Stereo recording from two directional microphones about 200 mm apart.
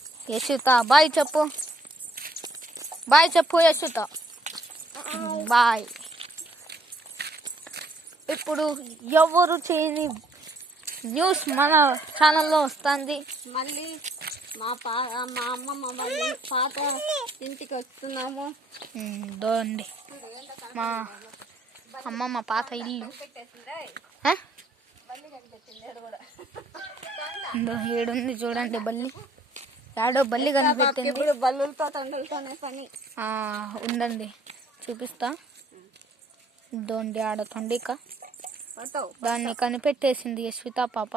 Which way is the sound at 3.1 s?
Centre (ahead or behind).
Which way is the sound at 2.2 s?
50° right (ahead or behind).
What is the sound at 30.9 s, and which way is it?
Speech, 15° left (ahead or behind).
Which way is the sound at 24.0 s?
60° right (ahead or behind).